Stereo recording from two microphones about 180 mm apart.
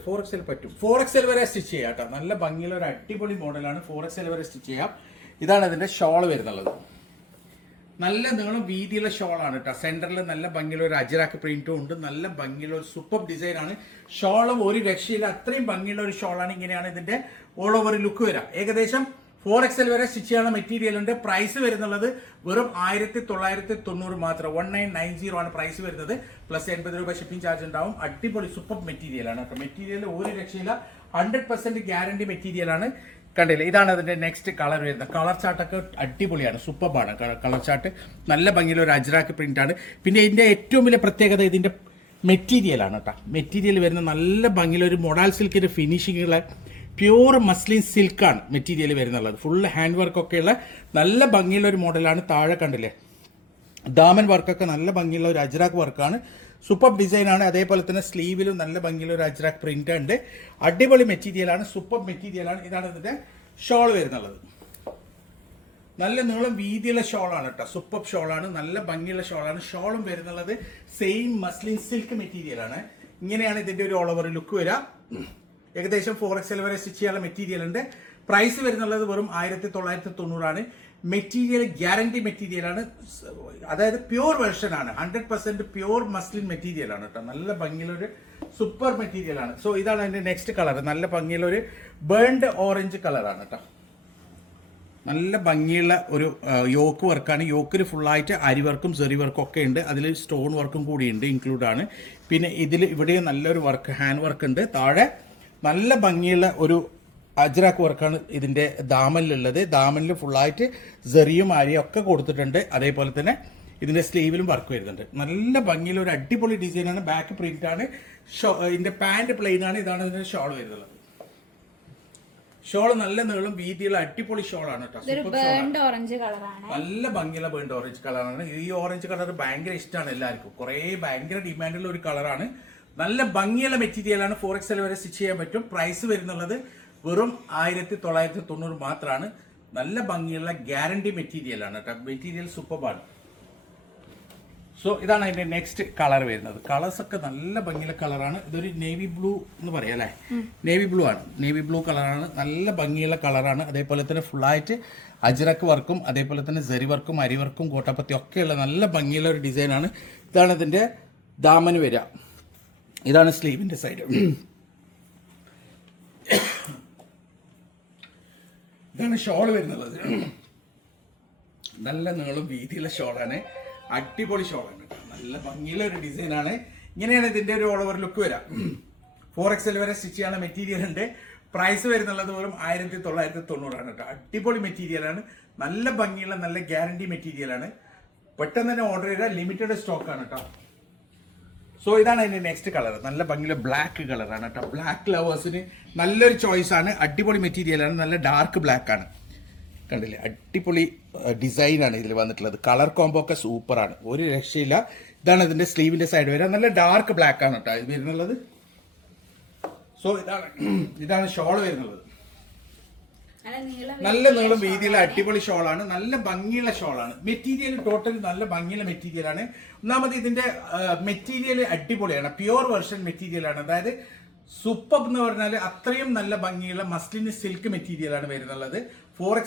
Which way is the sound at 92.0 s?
10° left (ahead or behind).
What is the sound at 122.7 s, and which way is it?
A man's voice, 40° left (ahead or behind).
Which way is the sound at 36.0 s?
50° left (ahead or behind).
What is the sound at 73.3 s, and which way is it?
A man's voice, 15° left (ahead or behind).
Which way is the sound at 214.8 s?
55° left (ahead or behind).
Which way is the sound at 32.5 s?
10° left (ahead or behind).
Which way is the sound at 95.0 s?
50° left (ahead or behind).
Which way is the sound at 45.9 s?
55° left (ahead or behind).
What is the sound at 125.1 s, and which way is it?
A woman's voice, 50° right (ahead or behind).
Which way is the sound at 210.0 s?
40° left (ahead or behind).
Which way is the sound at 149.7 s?
50° left (ahead or behind).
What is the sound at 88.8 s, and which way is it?
Speech, 10° left (ahead or behind).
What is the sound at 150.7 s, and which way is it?
A man's voice, 65° left (ahead or behind).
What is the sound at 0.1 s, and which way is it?
Speech, 40° left (ahead or behind).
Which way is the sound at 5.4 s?
15° left (ahead or behind).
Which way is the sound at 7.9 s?
60° left (ahead or behind).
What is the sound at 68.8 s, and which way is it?
Speech, 80° left.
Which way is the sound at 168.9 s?
45° left (ahead or behind).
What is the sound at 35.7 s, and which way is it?
Speech, 30° left (ahead or behind).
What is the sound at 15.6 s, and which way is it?
Speech, 10° left (ahead or behind).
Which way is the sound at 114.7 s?
55° left (ahead or behind).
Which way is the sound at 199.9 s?
55° left (ahead or behind).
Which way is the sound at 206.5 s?
55° left (ahead or behind).